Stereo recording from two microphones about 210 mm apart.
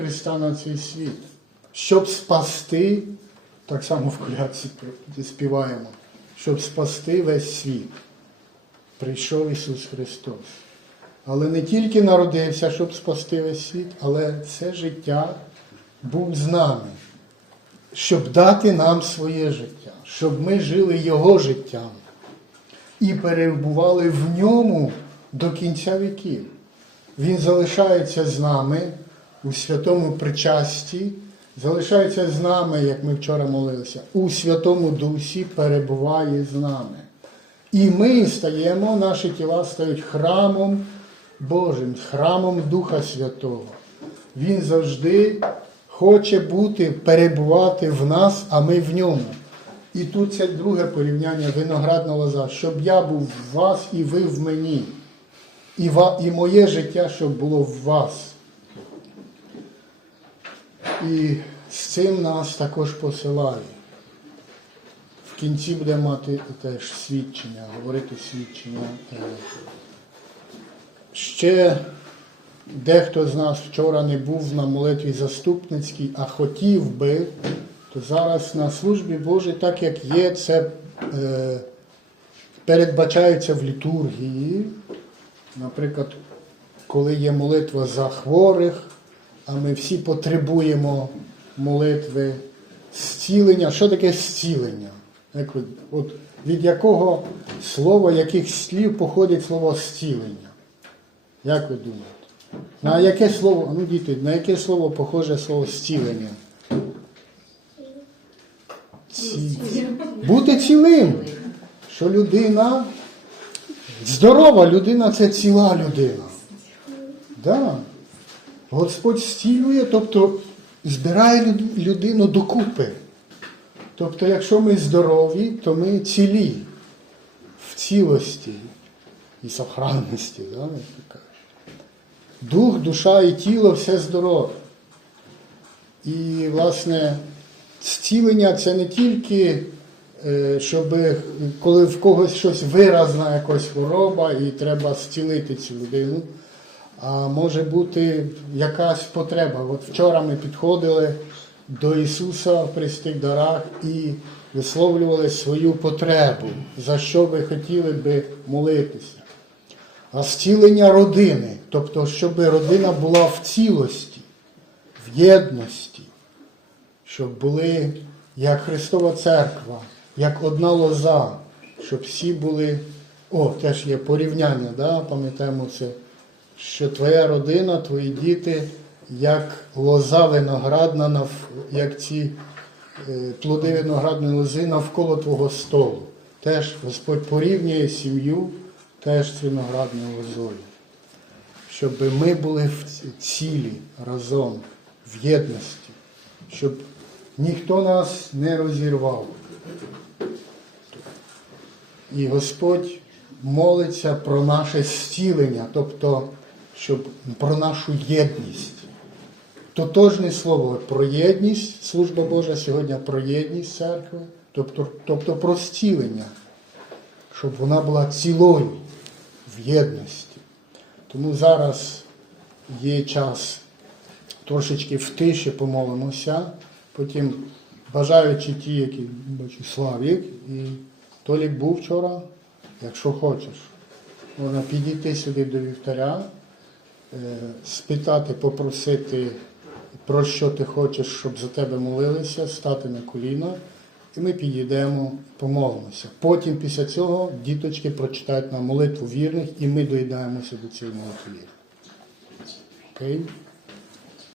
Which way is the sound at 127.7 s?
35° right (ahead or behind).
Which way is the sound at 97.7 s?
30° right (ahead or behind).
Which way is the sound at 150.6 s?
30° right (ahead or behind).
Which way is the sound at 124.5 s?
35° right (ahead or behind).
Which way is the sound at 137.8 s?
40° right (ahead or behind).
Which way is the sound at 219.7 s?
35° right (ahead or behind).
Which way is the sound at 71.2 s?
35° right (ahead or behind).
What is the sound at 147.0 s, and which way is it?
Speech, 35° right (ahead or behind).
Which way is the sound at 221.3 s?
35° right (ahead or behind).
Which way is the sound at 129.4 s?
35° right (ahead or behind).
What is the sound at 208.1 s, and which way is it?
A man's voice, 35° right (ahead or behind).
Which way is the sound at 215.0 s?
35° right (ahead or behind).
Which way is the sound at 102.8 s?
30° right (ahead or behind).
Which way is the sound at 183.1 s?
35° right (ahead or behind).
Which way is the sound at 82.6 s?
40° right (ahead or behind).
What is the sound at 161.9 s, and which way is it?
A man's voice, 35° right (ahead or behind).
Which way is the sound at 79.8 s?
35° right (ahead or behind).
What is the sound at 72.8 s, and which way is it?
A man's voice, 35° right (ahead or behind).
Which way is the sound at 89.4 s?
35° right (ahead or behind).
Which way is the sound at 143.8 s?
45° right (ahead or behind).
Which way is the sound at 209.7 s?
35° right (ahead or behind).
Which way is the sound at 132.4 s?
35° right (ahead or behind).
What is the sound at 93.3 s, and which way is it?
Speech, 30° right (ahead or behind).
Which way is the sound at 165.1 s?
30° right (ahead or behind).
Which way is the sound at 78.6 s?
35° right (ahead or behind).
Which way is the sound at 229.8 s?
40° right (ahead or behind).